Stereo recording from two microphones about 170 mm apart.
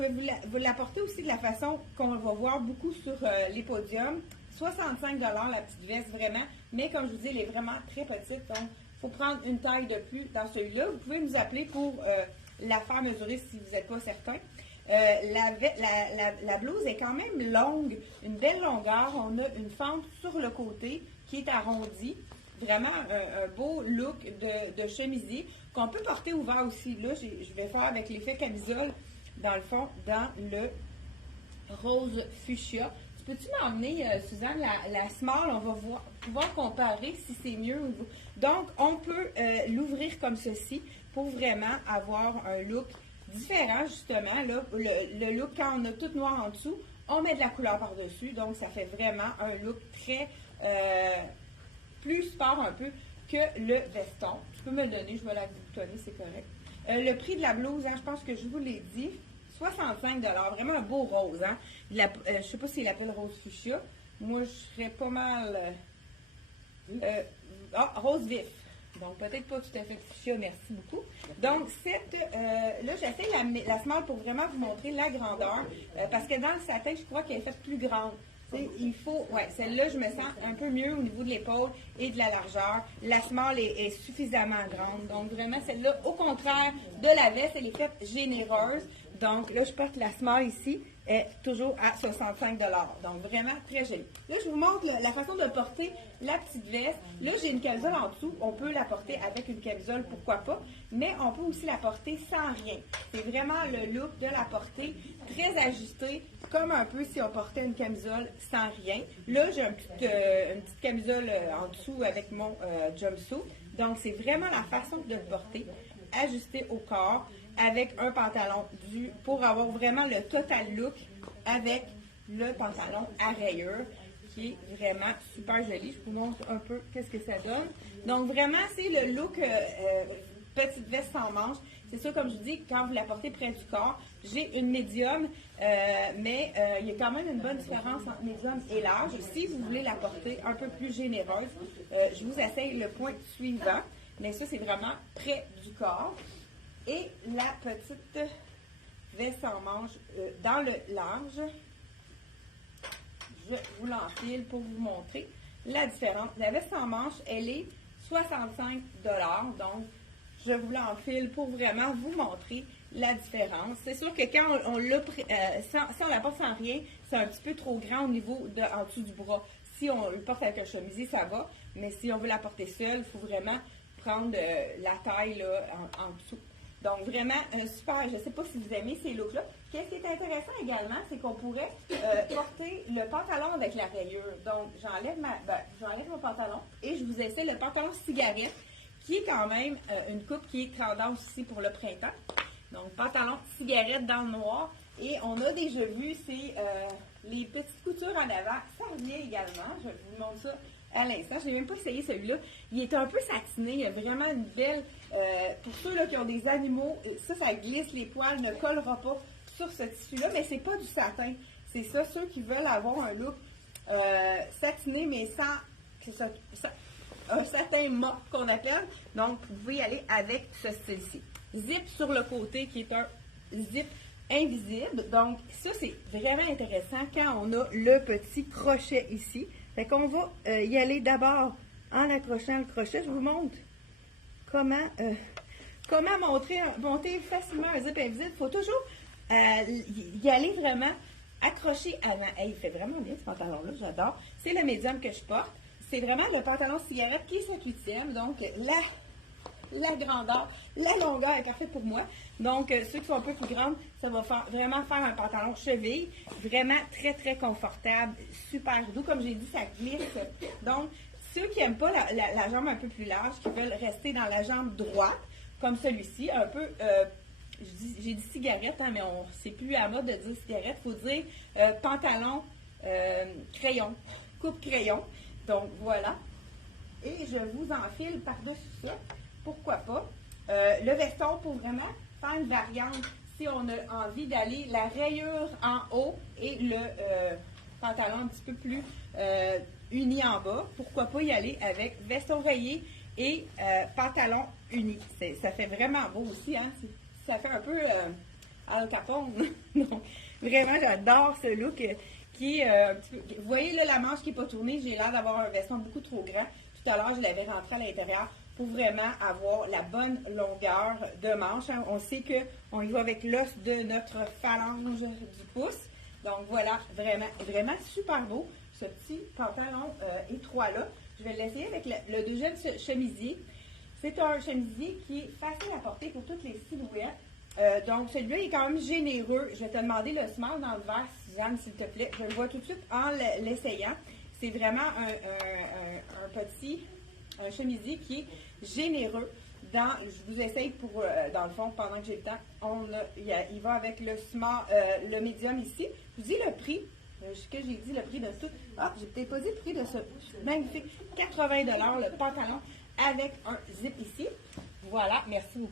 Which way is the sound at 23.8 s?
30° right (ahead or behind).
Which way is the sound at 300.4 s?
50° right (ahead or behind).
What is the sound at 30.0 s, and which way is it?
A woman's voice, 30° right (ahead or behind).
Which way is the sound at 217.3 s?
30° right (ahead or behind).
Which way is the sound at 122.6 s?
35° right (ahead or behind).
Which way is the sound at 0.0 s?
30° right (ahead or behind).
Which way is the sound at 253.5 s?
35° right (ahead or behind).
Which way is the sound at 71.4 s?
40° right (ahead or behind).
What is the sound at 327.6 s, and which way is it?
A woman's voice, 30° right (ahead or behind).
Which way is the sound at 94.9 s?
25° right (ahead or behind).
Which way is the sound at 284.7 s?
30° right (ahead or behind).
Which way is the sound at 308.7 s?
30° right (ahead or behind).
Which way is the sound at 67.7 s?
30° right (ahead or behind).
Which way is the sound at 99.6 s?
35° right (ahead or behind).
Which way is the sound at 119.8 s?
35° right (ahead or behind).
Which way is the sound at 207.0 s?
25° right (ahead or behind).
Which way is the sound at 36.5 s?
30° right (ahead or behind).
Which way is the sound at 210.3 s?
30° right (ahead or behind).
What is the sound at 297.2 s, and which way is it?
A woman's voice, 30° right (ahead or behind).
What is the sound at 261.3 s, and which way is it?
A woman's voice, 30° right (ahead or behind).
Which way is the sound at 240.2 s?
30° right (ahead or behind).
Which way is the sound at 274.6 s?
35° right (ahead or behind).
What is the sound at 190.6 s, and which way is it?
A woman's voice, 30° right (ahead or behind).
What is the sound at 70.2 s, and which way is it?
A woman's voice, 45° right (ahead or behind).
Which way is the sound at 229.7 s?
55° right (ahead or behind).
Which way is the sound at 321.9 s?
30° right (ahead or behind).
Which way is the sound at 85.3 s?
40° right (ahead or behind).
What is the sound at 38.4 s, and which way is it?
A woman's voice, 35° right (ahead or behind).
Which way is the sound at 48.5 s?
35° right (ahead or behind).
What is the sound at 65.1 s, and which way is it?
A woman's voice, 30° right (ahead or behind).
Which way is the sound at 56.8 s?
35° right (ahead or behind).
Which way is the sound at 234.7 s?
50° right (ahead or behind).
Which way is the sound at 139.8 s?
35° right (ahead or behind).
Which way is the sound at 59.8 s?
35° right (ahead or behind).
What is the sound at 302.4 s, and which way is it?
A woman's voice, 40° right (ahead or behind).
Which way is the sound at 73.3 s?
30° right (ahead or behind).